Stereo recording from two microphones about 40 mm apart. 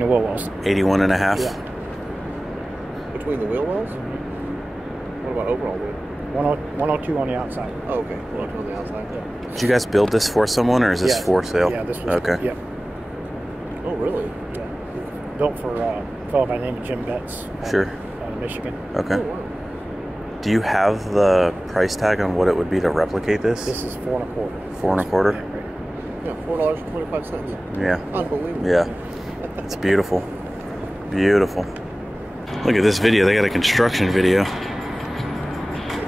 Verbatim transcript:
Wheel wells. eighty-one and a half? Yeah. Between the wheel wells? Mm-hmm. What about overall wheel? one oh two on the outside. Oh, okay. one oh two on the outside? Yeah. Did you guys build this for someone, or is this yeah. for sale? Yeah, this was. Okay. Yep. Oh, really? Yeah. Built for uh, a fellow by the name of Jim Betts. Sure. Out of Michigan. Okay. Oh, wow. Do you have the price tag on what it would be to replicate this? This is four and a quarter. Four and a quarter? Yeah, right. Yeah, four dollars and twenty-five cents. Yeah. Unbelievable. Yeah. It's beautiful. Beautiful. Look at this video. They got a construction video.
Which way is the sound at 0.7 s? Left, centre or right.
Centre.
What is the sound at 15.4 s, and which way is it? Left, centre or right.
Speech, right.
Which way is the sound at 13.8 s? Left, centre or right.
Right.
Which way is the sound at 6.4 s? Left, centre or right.
Right.